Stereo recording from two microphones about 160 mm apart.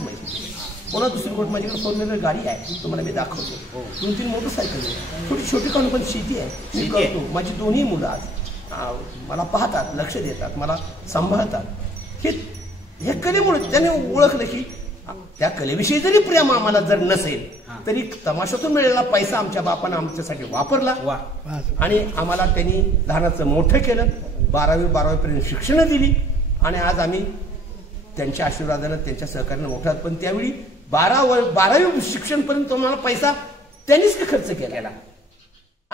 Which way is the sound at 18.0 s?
20° left (ahead or behind).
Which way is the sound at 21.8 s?
10° left (ahead or behind).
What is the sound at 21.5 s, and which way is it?
A man's voice, 5° right (ahead or behind).